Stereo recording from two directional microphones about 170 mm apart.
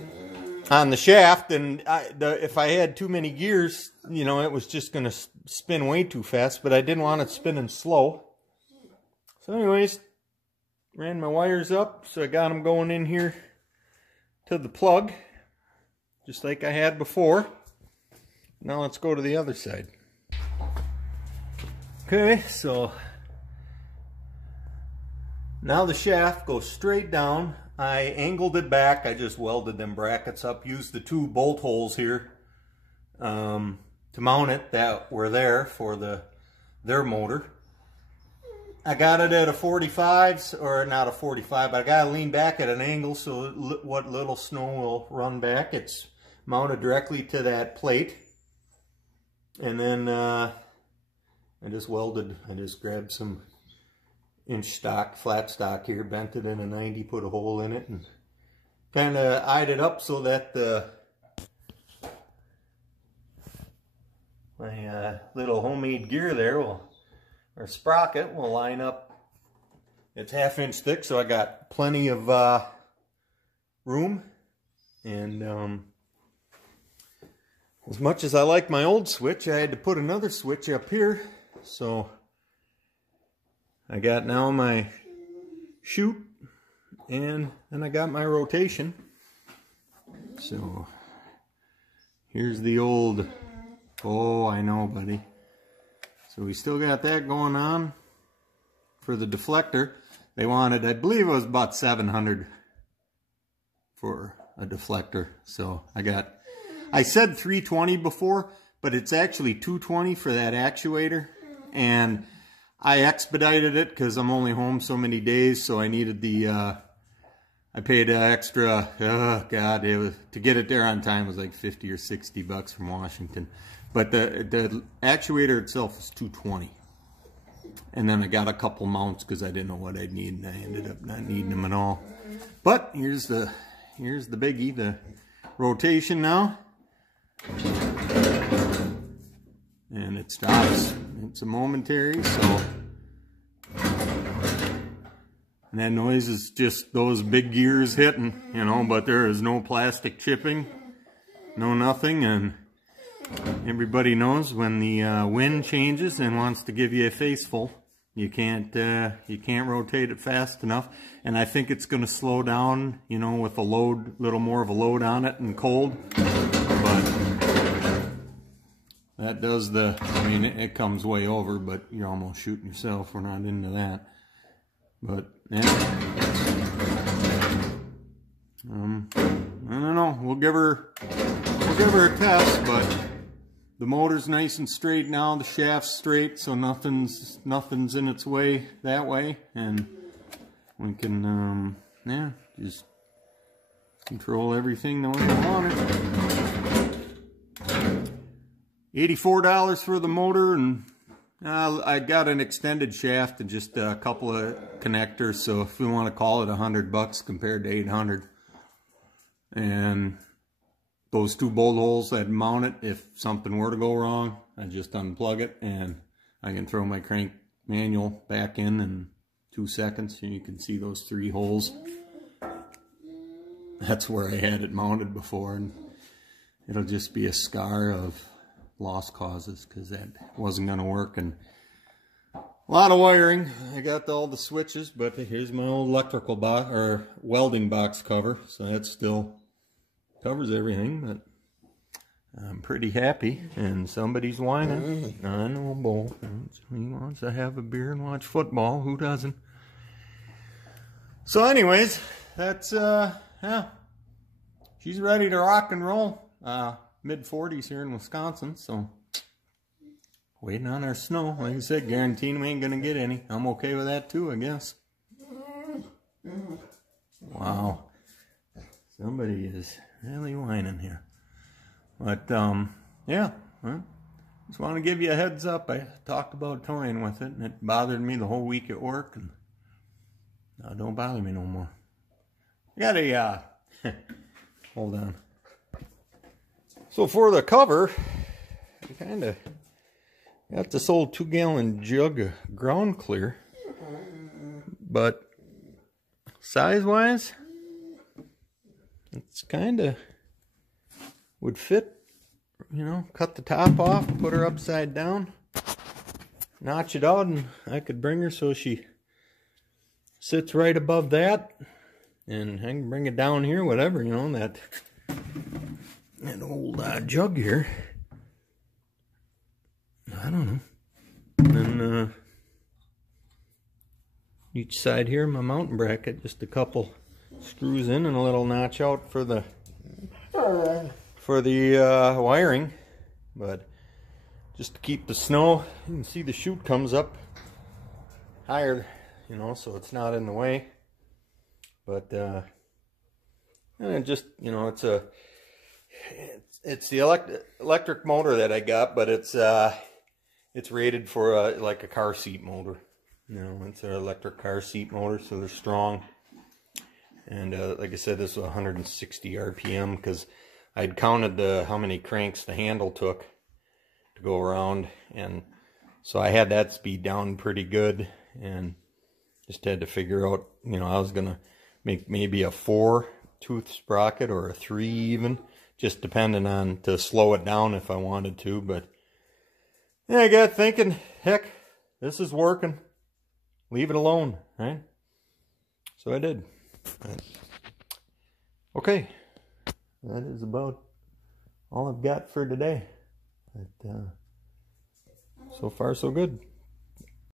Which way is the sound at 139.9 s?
20° right (ahead or behind).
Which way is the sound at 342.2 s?
5° right (ahead or behind).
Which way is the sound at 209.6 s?
20° right (ahead or behind).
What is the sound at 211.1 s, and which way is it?
Speech, 20° right (ahead or behind).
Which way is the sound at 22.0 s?
15° right (ahead or behind).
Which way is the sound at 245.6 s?
25° right (ahead or behind).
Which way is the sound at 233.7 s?
25° right (ahead or behind).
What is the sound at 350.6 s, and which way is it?
Speech, centre (ahead or behind).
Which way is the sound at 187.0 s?
25° right (ahead or behind).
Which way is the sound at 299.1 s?
5° right (ahead or behind).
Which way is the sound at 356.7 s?
5° right (ahead or behind).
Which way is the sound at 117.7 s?
20° right (ahead or behind).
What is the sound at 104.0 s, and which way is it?
Speech, 20° right (ahead or behind).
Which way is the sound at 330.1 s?
35° left (ahead or behind).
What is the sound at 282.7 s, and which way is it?
Speech, 15° right (ahead or behind).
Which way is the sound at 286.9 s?
5° right (ahead or behind).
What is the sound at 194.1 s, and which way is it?
Speech, 25° right (ahead or behind).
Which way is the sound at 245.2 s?
10° right (ahead or behind).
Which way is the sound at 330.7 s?
30° left (ahead or behind).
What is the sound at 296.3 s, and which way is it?
Speech, 5° left (ahead or behind).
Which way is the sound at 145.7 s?
20° right (ahead or behind).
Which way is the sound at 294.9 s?
Centre (ahead or behind).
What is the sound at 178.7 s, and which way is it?
Speech, 20° right (ahead or behind).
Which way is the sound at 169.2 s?
25° right (ahead or behind).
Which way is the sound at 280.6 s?
15° right (ahead or behind).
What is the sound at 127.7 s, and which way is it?
Speech, 25° right (ahead or behind).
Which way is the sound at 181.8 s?
25° right (ahead or behind).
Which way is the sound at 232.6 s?
25° right (ahead or behind).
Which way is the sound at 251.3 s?
15° right (ahead or behind).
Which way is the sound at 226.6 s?
25° right (ahead or behind).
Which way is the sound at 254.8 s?
20° right (ahead or behind).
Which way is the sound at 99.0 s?
20° right (ahead or behind).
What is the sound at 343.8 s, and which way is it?
Speech, 5° right (ahead or behind).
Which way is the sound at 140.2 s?
20° right (ahead or behind).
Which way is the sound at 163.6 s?
15° right (ahead or behind).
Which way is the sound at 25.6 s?
20° right (ahead or behind).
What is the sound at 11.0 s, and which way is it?
A man's voice, 5° right (ahead or behind).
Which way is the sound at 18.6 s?
Centre (ahead or behind).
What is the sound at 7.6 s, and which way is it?
Speech, 20° right (ahead or behind).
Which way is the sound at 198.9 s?
15° right (ahead or behind).